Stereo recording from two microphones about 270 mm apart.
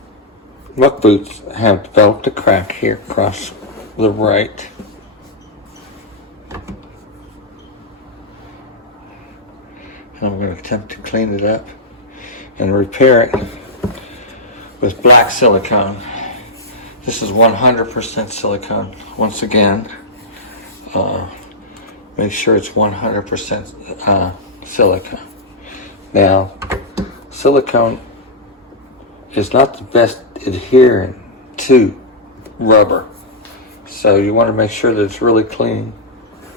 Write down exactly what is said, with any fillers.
Muck boots have developed a crack here across the right. I'm going to attempt to clean it up and repair it with black silicone. This is one hundred percent silicone. Once again, uh, make sure it's one hundred percent uh, silicone. Now, silicone is not the best adherent to rubber, so you want to make sure that it's really clean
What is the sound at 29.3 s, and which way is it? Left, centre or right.
Speech, left.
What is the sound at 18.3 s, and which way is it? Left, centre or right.
Speech, left.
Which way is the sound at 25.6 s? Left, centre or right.
Left.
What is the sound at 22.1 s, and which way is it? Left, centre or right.
Speech, left.